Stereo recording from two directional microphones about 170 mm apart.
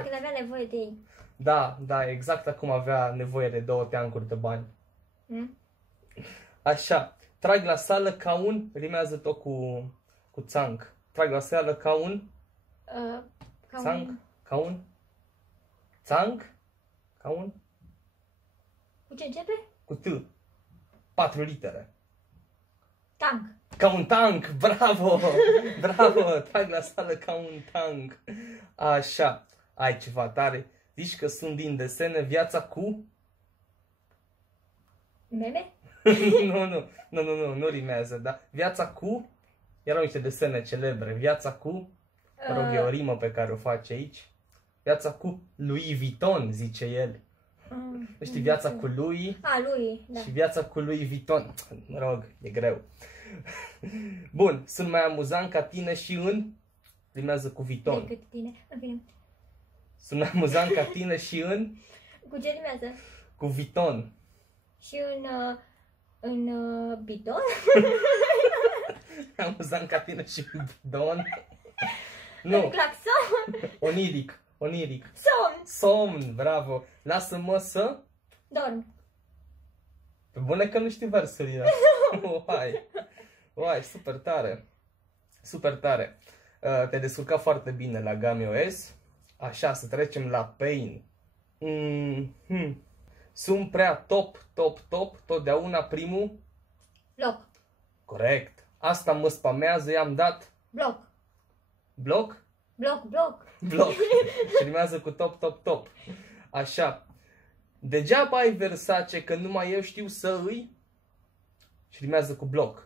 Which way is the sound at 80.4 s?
20° right (ahead or behind).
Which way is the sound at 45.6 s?
15° right (ahead or behind).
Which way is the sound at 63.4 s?
15° right (ahead or behind).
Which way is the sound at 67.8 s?
15° left (ahead or behind).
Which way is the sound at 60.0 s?
15° right (ahead or behind).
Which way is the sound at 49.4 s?
15° left (ahead or behind).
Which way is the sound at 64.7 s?
15° left (ahead or behind).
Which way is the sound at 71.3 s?
15° left (ahead or behind).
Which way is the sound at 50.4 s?
15° right (ahead or behind).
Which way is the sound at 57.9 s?
15° left (ahead or behind).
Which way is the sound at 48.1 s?
15° right (ahead or behind).